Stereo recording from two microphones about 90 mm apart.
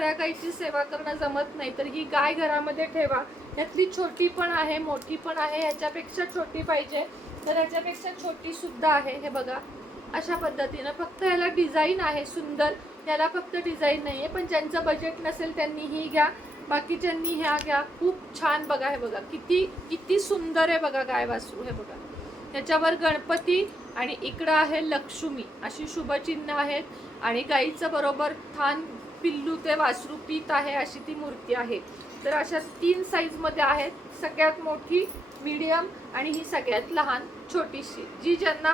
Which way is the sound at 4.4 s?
20° right (ahead or behind).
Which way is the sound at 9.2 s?
10° right (ahead or behind).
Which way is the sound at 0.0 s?
5° right (ahead or behind).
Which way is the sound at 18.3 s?
5° right (ahead or behind).